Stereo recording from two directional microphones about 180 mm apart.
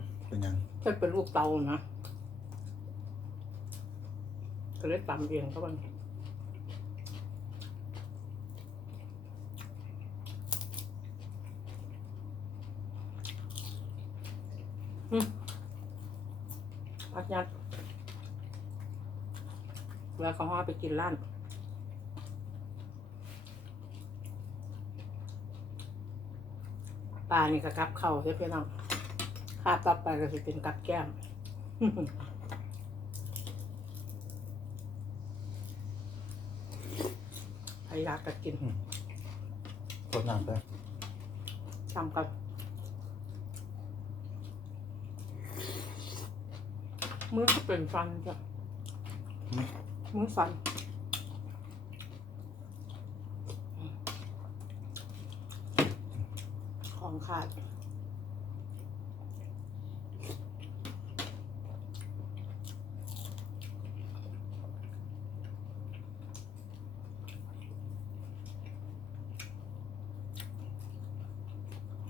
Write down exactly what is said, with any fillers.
เป็นยังเพิ่งเป็นลูกเตานะก็เลยตำเองเขาบ้างอืมพักยัดแล้วเขาห่อไปกินร้านปลานี่ก็กับเข่าใช่ไหมน้องข้าตับไปก็จะเป็นกับแก้มใครอยากก็กินสดน้ำไปทำกันมือก็เป็นฟันจ้ะมือฟันของขาด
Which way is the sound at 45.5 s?
25° left (ahead or behind).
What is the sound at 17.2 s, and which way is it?
Speech, 10° right (ahead or behind).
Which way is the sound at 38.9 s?
10° right (ahead or behind).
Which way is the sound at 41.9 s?
15° right (ahead or behind).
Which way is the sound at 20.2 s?
15° right (ahead or behind).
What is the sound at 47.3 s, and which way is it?
Dishes, 5° right (ahead or behind).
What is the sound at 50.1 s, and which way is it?
Dishes, 10° right (ahead or behind).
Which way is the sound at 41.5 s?
10° right (ahead or behind).